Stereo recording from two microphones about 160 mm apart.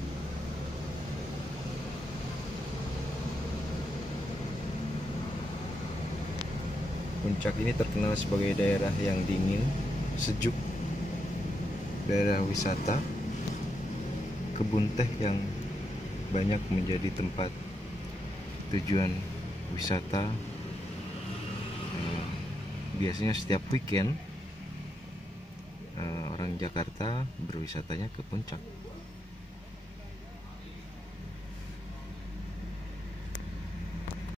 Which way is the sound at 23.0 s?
25° left (ahead or behind).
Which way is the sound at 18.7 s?
25° left (ahead or behind).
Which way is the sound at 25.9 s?
25° left (ahead or behind).